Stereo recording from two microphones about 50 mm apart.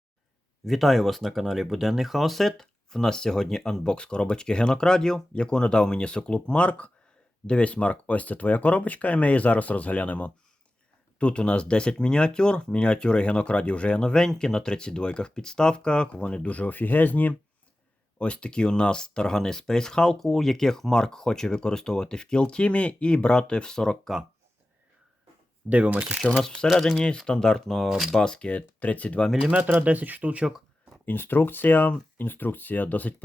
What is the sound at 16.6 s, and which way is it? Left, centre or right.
Speech, left.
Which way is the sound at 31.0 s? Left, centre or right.
Left.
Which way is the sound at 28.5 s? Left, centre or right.
Left.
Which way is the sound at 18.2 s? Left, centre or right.
Left.